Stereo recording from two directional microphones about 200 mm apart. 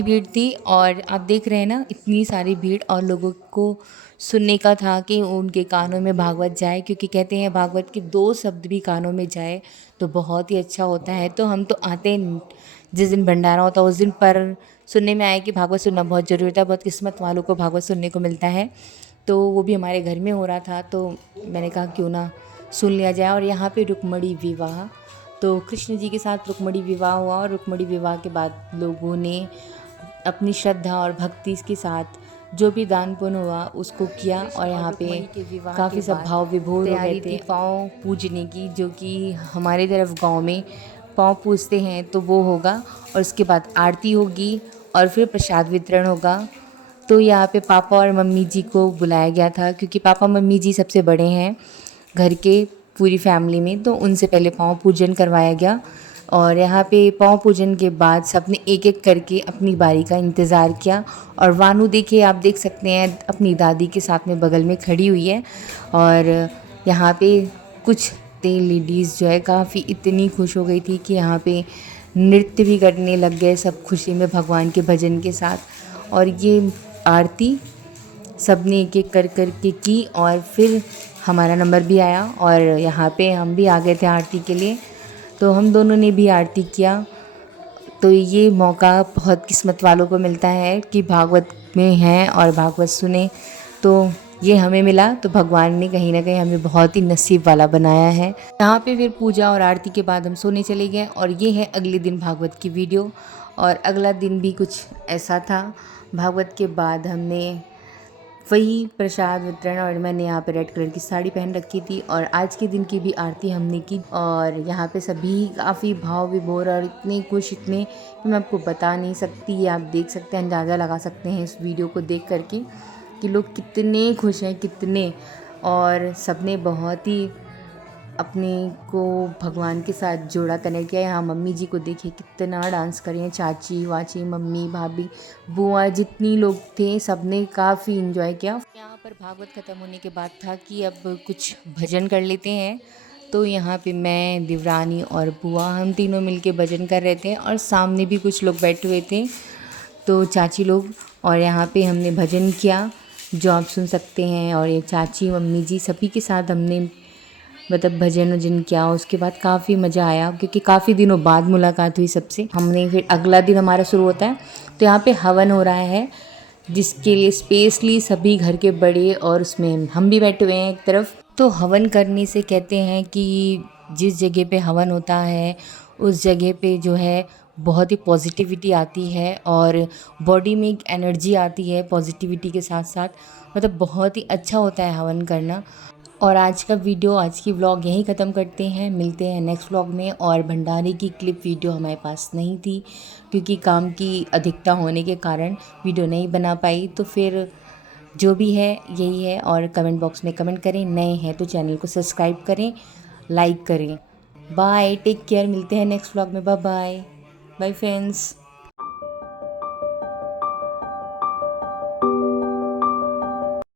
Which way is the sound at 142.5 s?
50° right (ahead or behind).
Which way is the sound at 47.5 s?
45° right (ahead or behind).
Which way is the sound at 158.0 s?
30° right (ahead or behind).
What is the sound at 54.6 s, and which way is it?
Speech, 35° right (ahead or behind).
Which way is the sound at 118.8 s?
25° right (ahead or behind).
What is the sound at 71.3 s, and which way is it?
A woman's voice, 40° right (ahead or behind).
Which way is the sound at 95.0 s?
40° right (ahead or behind).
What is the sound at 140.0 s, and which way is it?
Speech, 50° right (ahead or behind).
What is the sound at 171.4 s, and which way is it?
A woman's voice, 40° right (ahead or behind).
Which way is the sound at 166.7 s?
25° right (ahead or behind).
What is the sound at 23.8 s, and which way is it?
A woman's voice, 35° right (ahead or behind).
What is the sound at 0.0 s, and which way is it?
Speech, 50° right (ahead or behind).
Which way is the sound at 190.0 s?
35° right (ahead or behind).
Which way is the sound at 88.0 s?
40° right (ahead or behind).